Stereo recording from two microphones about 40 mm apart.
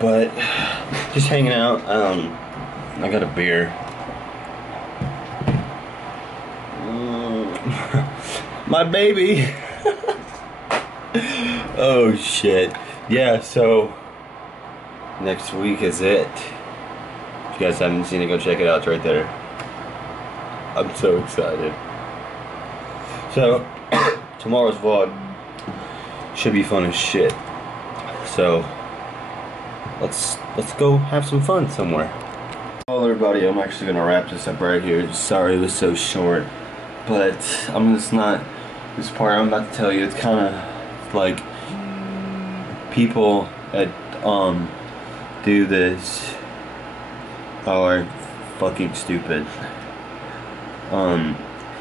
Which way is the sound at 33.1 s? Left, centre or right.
Centre.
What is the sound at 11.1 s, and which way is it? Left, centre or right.
Speech, centre.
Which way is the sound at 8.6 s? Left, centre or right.
Centre.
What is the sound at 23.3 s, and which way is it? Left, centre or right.
Throat clearing, centre.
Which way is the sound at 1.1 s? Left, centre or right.
Left.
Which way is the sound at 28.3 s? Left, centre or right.
Centre.